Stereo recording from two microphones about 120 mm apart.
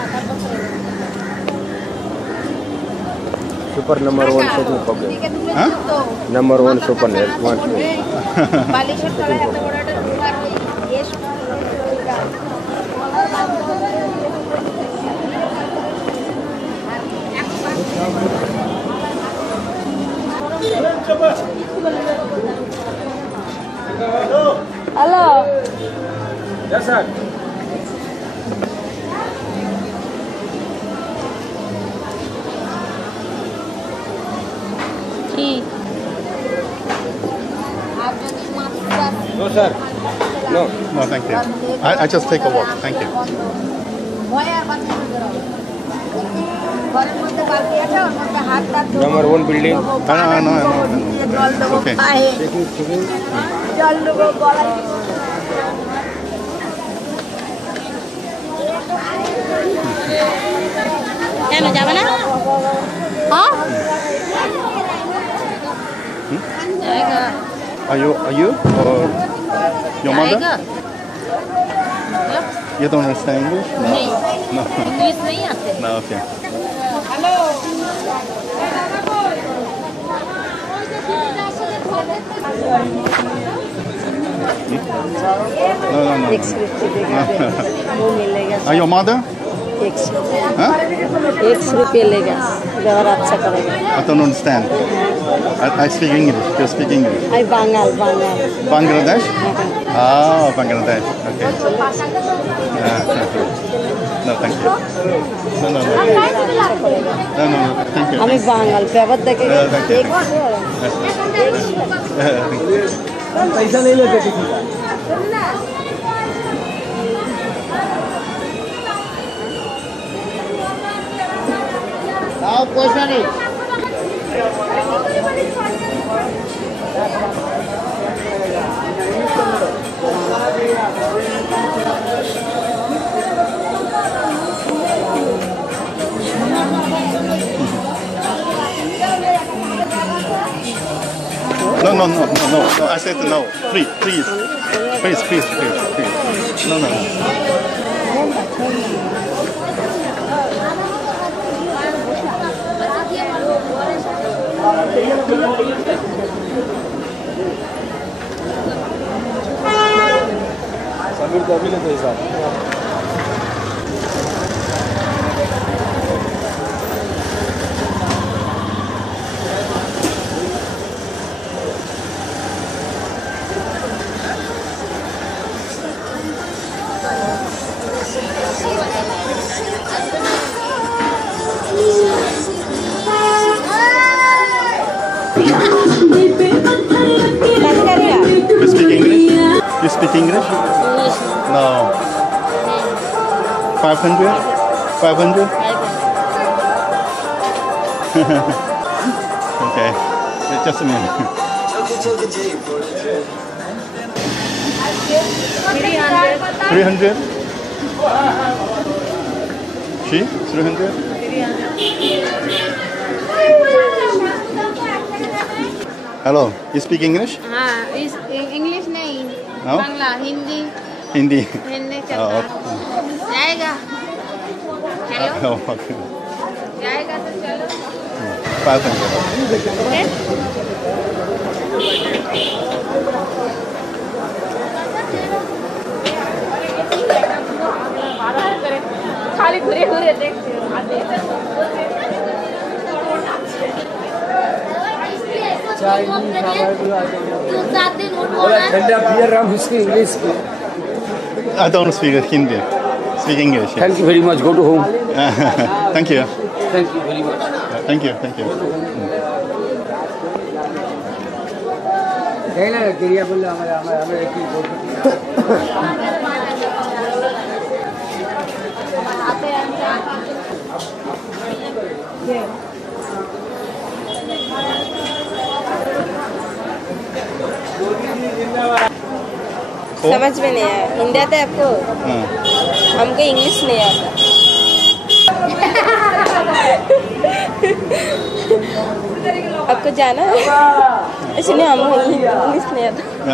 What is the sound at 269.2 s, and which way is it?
Chatter, centre (ahead or behind).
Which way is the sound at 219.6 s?
Centre (ahead or behind).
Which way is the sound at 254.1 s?
10° right (ahead or behind).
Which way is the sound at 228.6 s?
Centre (ahead or behind).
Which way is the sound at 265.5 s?
Centre (ahead or behind).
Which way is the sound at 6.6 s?
5° left (ahead or behind).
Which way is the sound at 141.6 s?
Centre (ahead or behind).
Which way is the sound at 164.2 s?
Centre (ahead or behind).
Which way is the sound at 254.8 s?
Centre (ahead or behind).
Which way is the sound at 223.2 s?
Centre (ahead or behind).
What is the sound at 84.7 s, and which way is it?
Speech, centre (ahead or behind).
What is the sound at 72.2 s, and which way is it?
Speech, centre (ahead or behind).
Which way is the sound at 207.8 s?
Centre (ahead or behind).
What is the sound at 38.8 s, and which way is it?
Speech, 5° left (ahead or behind).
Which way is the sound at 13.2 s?
Centre (ahead or behind).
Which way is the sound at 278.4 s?
Centre (ahead or behind).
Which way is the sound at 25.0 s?
20° right (ahead or behind).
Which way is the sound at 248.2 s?
Centre (ahead or behind).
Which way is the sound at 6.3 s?
10° right (ahead or behind).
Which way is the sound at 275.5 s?
Centre (ahead or behind).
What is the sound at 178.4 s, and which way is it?
Chatter, centre (ahead or behind).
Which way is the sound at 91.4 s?
Centre (ahead or behind).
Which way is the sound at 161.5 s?
Centre (ahead or behind).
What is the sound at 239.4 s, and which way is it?
Speech, 5° left (ahead or behind).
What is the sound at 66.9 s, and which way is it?
Speech, centre (ahead or behind).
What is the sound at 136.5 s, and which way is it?
Music, centre (ahead or behind).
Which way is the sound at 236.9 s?
Centre (ahead or behind).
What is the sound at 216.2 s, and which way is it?
A woman's voice, centre (ahead or behind).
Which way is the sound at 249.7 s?
25° right (ahead or behind).